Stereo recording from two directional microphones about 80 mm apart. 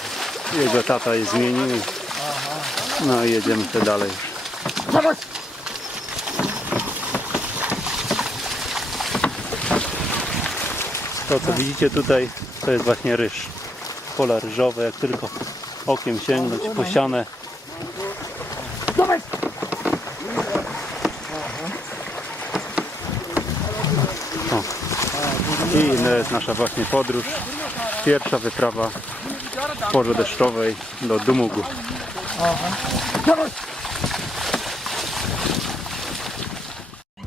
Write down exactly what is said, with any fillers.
Jego tata je zmienił. No i jedziemy te dalej. To co widzicie tutaj, to jest właśnie ryż. Pola ryżowe, jak tylko okiem sięgnąć, posiane. O. I to jest nasza właśnie podróż. Pierwsza wyprawa w porze deszczowej do Dumugu.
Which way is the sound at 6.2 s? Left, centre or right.
Centre.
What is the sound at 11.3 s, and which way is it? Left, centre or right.
Speech, left.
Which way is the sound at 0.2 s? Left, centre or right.
Centre.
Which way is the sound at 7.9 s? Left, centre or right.
Centre.